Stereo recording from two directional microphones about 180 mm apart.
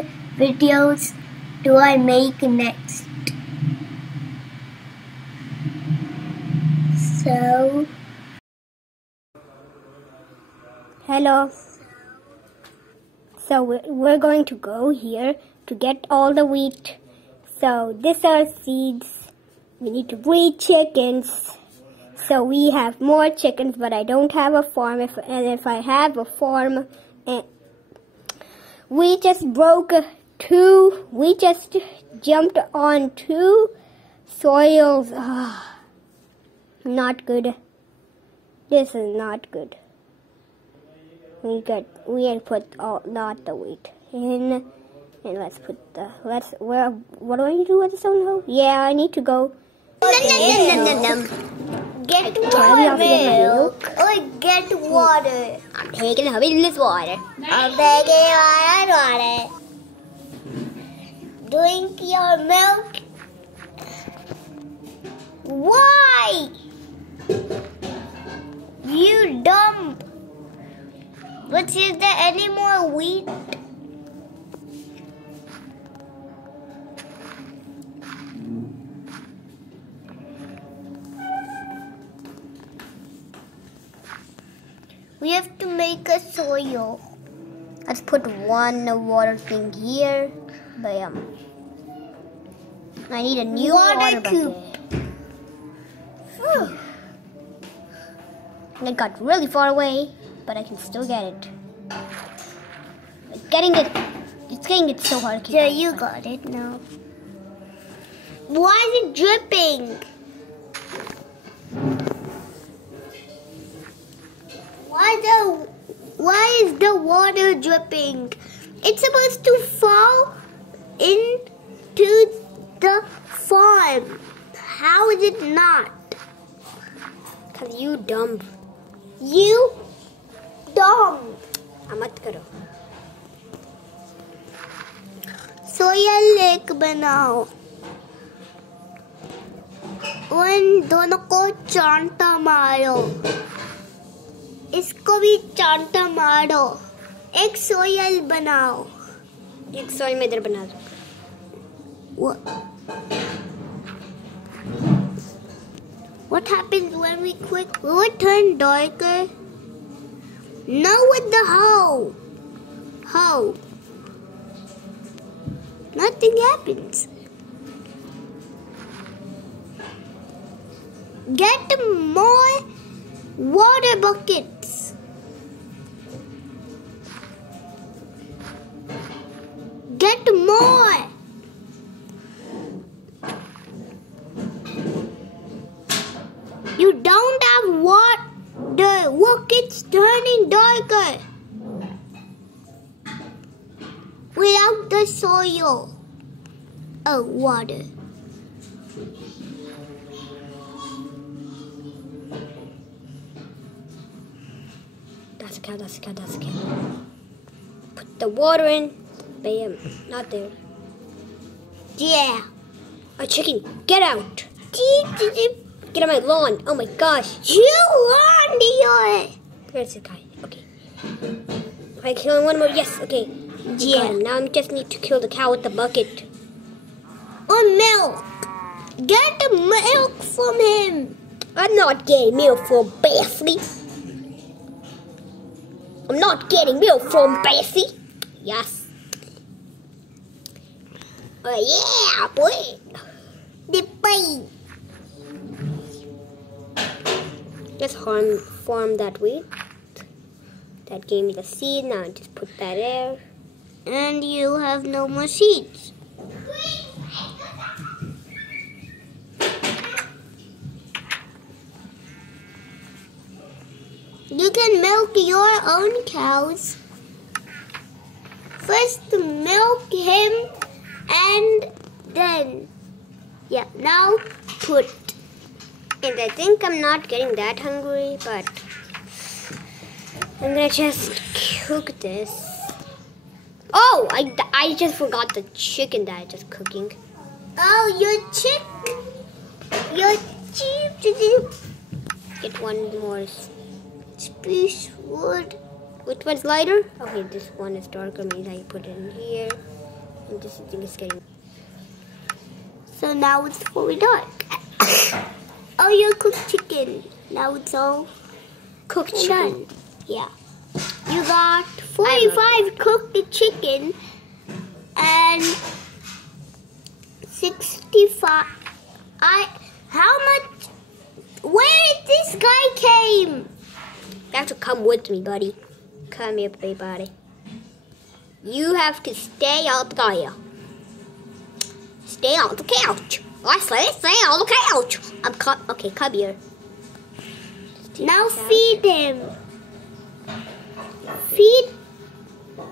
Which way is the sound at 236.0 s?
5° left (ahead or behind).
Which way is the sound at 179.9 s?
50° left (ahead or behind).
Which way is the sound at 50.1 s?
5° left (ahead or behind).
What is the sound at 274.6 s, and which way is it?
Speech, 30° left (ahead or behind).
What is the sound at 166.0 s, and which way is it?
A child's voice, 45° left (ahead or behind).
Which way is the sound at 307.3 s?
55° left (ahead or behind).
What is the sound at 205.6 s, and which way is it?
A woman's voice, 5° left (ahead or behind).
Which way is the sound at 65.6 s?
45° left (ahead or behind).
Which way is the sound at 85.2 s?
35° left (ahead or behind).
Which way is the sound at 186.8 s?
35° left (ahead or behind).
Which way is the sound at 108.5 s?
35° left (ahead or behind).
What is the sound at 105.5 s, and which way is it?
A child's voice, 40° left (ahead or behind).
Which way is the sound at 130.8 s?
30° left (ahead or behind).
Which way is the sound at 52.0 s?
45° left (ahead or behind).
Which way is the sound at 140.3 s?
50° left (ahead or behind).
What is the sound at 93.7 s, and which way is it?
A child's voice, 40° left (ahead or behind).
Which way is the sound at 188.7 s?
40° left (ahead or behind).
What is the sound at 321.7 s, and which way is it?
Child singing, 50° left (ahead or behind).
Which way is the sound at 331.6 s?
5° left (ahead or behind).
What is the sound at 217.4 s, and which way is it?
A child's voice, 35° left (ahead or behind).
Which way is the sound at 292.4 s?
10° left (ahead or behind).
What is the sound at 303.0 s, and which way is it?
A child's voice, 50° left (ahead or behind).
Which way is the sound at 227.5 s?
35° left (ahead or behind).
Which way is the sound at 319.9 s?
50° left (ahead or behind).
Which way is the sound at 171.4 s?
45° left (ahead or behind).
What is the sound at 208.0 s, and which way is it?
A woman's voice, 5° left (ahead or behind).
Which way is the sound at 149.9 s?
5° left (ahead or behind).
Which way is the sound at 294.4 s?
60° left (ahead or behind).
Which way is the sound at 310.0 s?
30° left (ahead or behind).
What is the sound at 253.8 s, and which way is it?
A child's voice, 40° left (ahead or behind).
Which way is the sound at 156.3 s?
50° left (ahead or behind).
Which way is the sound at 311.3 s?
40° left (ahead or behind).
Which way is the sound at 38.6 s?
10° right (ahead or behind).